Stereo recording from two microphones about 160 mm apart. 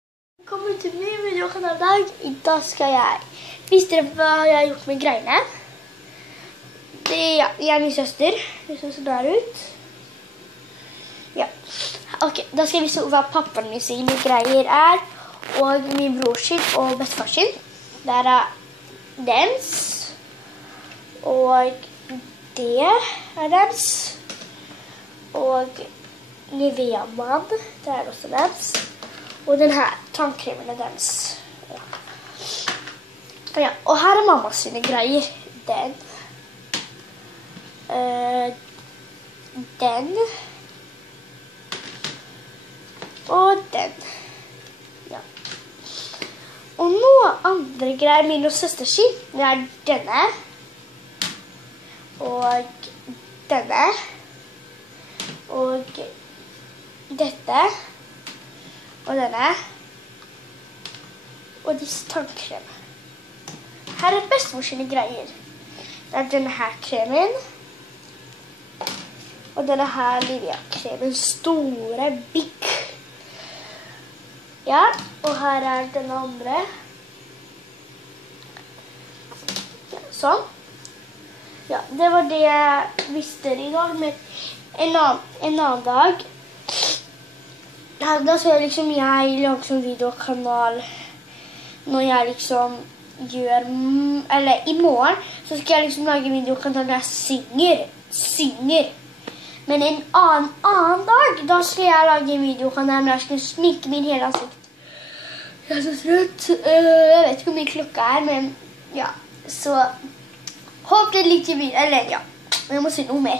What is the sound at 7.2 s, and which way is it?
A woman's voice, centre (ahead or behind).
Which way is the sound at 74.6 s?
Centre (ahead or behind).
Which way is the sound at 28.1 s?
10° right (ahead or behind).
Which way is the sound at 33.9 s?
15° left (ahead or behind).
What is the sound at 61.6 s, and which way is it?
A woman's voice, centre (ahead or behind).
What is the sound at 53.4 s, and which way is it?
A child's voice, 5° left (ahead or behind).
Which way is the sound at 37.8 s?
5° left (ahead or behind).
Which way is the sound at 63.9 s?
5° left (ahead or behind).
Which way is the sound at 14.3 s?
10° left (ahead or behind).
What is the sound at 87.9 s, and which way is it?
A woman's voice, 15° left (ahead or behind).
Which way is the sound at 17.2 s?
15° left (ahead or behind).